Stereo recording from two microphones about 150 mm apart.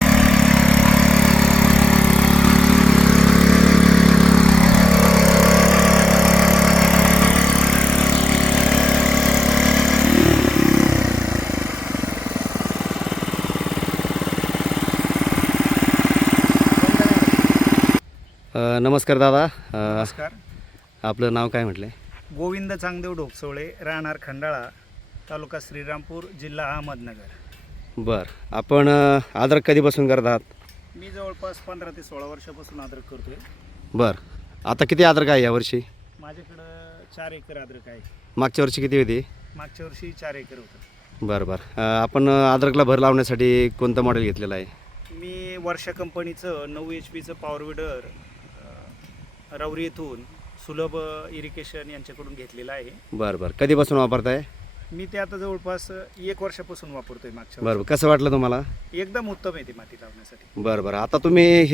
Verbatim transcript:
नमस्कार दादा. नमस्कार. आपलं नाव काय म्हटलं? गोविंद चांगदेव ढोकसोळे, राहणार खंडाळा, तालुका श्रीरामपूर, जिल्हा अहमदनगर. बर, आपण अद्रक कधीपासून करत आहात? मी जवळपास पंधरा ते सोळा वर्षापासून अद्रक करतोय. बर, आता किती अद्रक आहे यावर्षी? माझ्याकडं चार एकर अद्रक आहे. मागच्या वर्षी किती होती? मागच्या वर्षी चार एकर होतं. बरं बरं. आपण अद्रकला भर लावण्यासाठी कोणतं मॉडेल घेतलेलं आहे? मी वर्षा कंपनीचं नऊ एच पीचं पॉवर विडर राऊरी येथून सुलभ इरिगेशन यांच्याकडून घेतलेलं आहे. बरं बरं. कधीपासून वापरताय? मी ते आता जवळपास एक वर्षापासून वापरतोय. मागच्या बरं. कसं वाटलं तुम्हाला? एकदम उत्तम आहे ते माती लावण्यासाठी. बरं बरं. आता तुम्ही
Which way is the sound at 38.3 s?
Centre (ahead or behind).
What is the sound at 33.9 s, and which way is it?
Speech, centre (ahead or behind).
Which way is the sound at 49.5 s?
5° left (ahead or behind).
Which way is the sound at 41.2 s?
Centre (ahead or behind).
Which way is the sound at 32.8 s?
20° left (ahead or behind).